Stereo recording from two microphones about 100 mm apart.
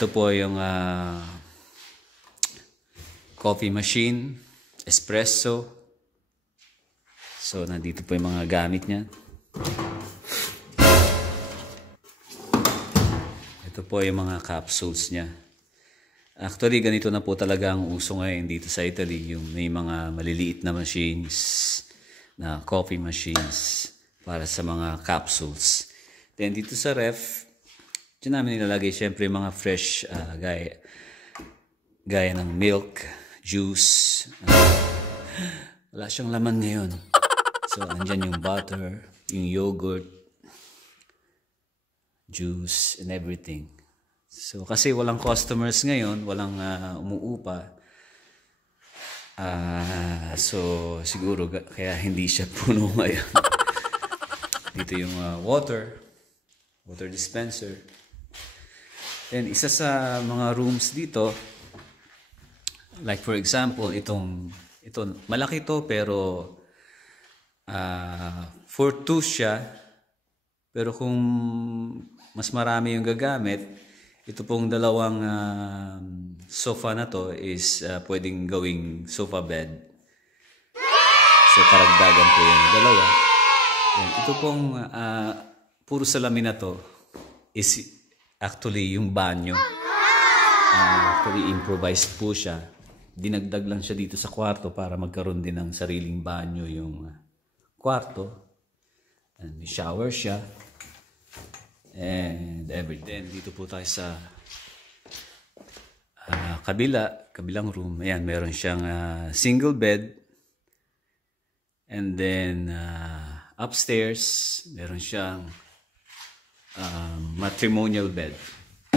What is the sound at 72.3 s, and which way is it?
Speech, centre (ahead or behind).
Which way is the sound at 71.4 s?
Centre (ahead or behind).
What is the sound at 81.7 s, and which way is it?
Speech, 15° right (ahead or behind).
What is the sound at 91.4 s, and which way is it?
Speech, 10° right (ahead or behind).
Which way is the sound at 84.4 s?
5° right (ahead or behind).